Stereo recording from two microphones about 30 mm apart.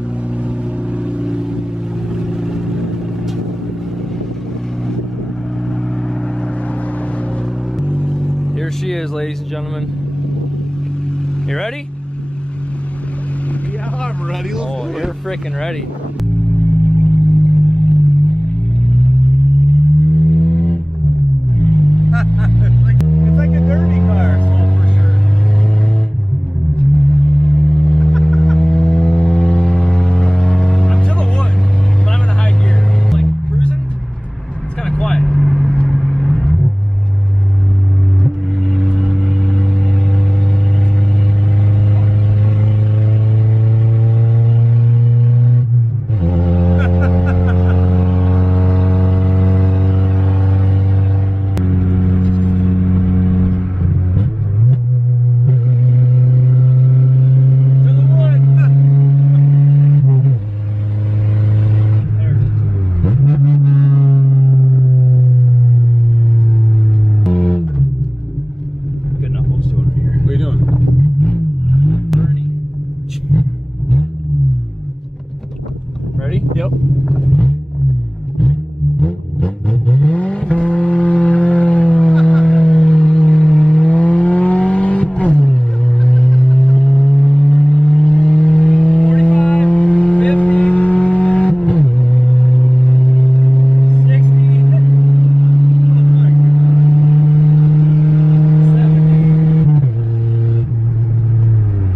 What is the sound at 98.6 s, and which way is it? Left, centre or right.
Vehicle, centre.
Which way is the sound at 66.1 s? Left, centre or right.
Left.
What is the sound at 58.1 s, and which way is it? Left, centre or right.
Vehicle, left.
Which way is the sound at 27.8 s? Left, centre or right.
Centre.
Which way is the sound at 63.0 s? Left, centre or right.
Centre.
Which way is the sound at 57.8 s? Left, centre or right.
Left.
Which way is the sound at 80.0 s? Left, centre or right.
Left.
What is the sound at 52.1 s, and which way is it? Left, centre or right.
Vehicle, left.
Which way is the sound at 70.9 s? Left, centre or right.
Left.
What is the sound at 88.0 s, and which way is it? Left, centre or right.
Vehicle, left.